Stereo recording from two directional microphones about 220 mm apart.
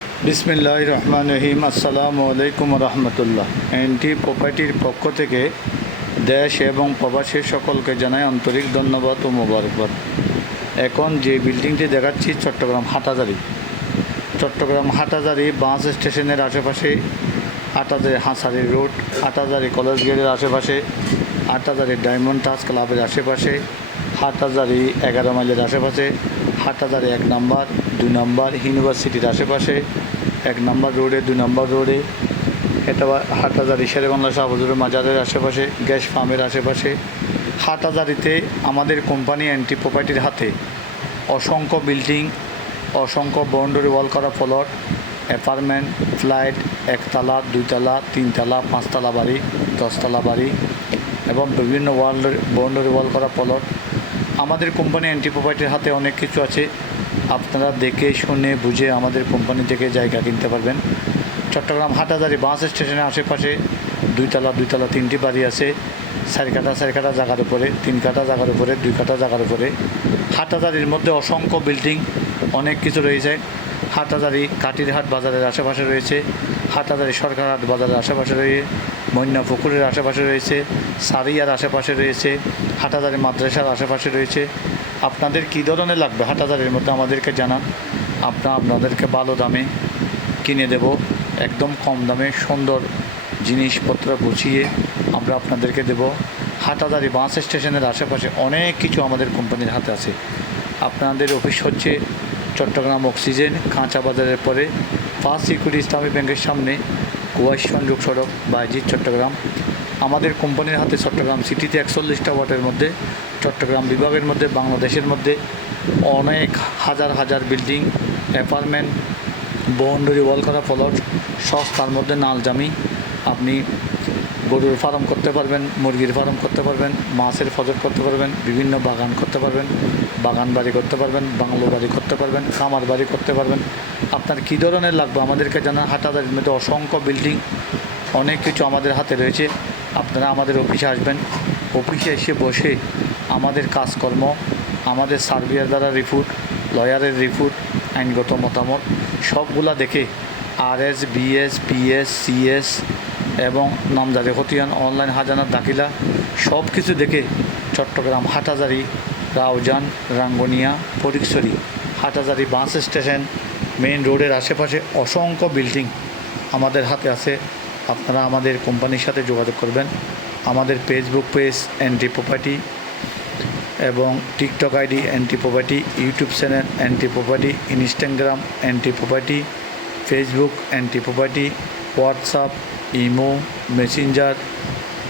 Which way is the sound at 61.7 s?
40° left (ahead or behind).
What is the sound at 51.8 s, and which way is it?
Speech, 40° left (ahead or behind).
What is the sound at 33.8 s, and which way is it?
Speech, 30° left (ahead or behind).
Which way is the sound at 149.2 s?
40° left (ahead or behind).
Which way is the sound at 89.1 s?
45° left (ahead or behind).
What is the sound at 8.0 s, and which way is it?
Speech, 40° left (ahead or behind).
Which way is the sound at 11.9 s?
45° left (ahead or behind).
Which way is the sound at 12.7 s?
30° left (ahead or behind).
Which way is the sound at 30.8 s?
35° left (ahead or behind).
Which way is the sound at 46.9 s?
40° left (ahead or behind).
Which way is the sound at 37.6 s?
35° left (ahead or behind).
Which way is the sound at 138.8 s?
40° left (ahead or behind).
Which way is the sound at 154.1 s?
45° left (ahead or behind).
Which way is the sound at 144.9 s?
40° left (ahead or behind).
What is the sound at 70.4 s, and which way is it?
A man's voice, 40° left (ahead or behind).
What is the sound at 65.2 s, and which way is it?
Speech, 40° left (ahead or behind).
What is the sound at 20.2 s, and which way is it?
Speech, 30° left (ahead or behind).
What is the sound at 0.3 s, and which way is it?
Speech, 40° left (ahead or behind).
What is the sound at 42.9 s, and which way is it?
Speech, 40° left (ahead or behind).